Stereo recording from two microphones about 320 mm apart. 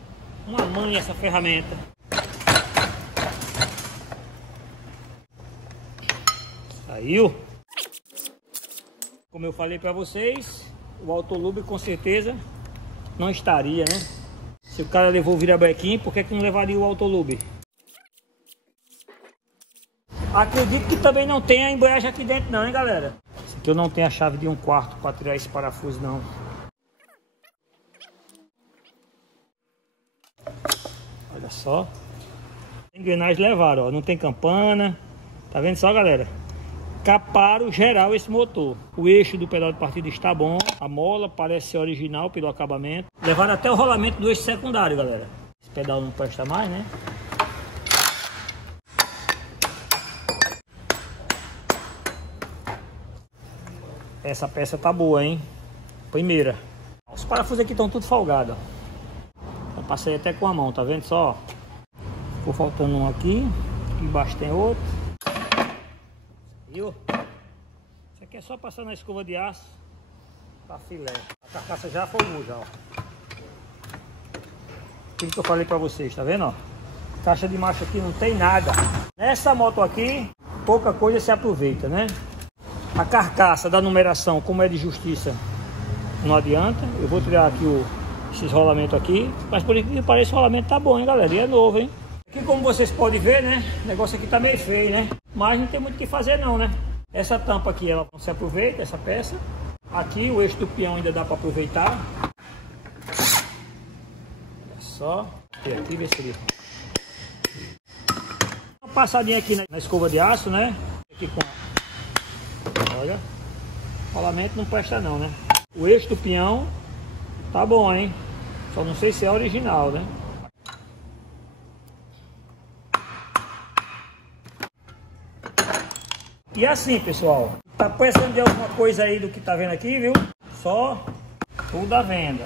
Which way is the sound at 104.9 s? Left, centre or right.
Centre.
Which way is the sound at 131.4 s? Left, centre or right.
Centre.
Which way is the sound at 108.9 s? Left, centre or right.
Centre.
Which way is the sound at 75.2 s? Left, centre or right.
Centre.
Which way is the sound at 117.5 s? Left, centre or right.
Centre.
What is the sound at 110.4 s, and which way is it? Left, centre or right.
Speech, centre.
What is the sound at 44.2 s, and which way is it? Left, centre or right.
Speech, centre.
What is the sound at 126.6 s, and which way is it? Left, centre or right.
Speech, centre.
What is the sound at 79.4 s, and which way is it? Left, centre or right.
A man's voice, centre.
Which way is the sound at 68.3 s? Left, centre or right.
Centre.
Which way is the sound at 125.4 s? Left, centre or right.
Centre.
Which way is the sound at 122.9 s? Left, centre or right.
Centre.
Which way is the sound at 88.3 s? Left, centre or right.
Centre.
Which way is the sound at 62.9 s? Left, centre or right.
Centre.